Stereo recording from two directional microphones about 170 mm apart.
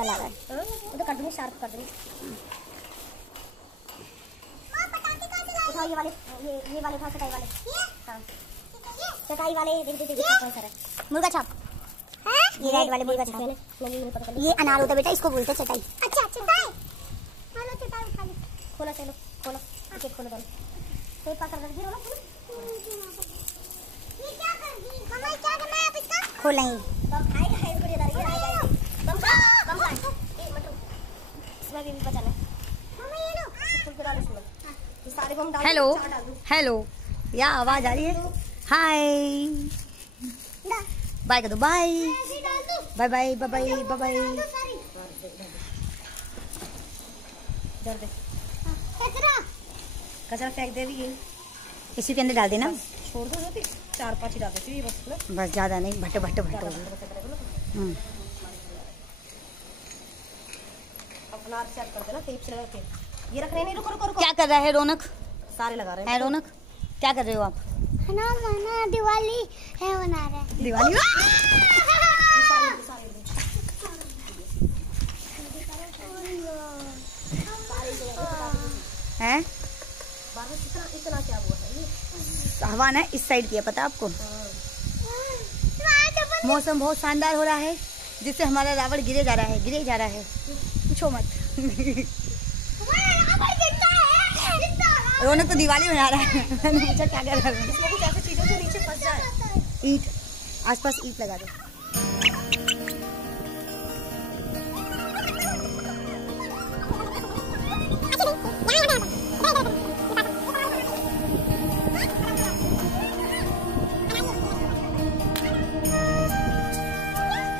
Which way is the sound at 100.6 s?
20° right (ahead or behind).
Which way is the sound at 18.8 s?
10° left (ahead or behind).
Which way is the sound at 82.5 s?
10° right (ahead or behind).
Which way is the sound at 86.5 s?
5° right (ahead or behind).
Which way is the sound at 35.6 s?
5° left (ahead or behind).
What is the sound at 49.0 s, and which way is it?
Children playing, 25° right (ahead or behind).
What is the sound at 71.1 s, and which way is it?
Run, 40° right (ahead or behind).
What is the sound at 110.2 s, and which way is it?
Fowl, centre (ahead or behind).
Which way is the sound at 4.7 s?
20° right (ahead or behind).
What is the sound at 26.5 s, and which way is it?
A child's voice, 15° right (ahead or behind).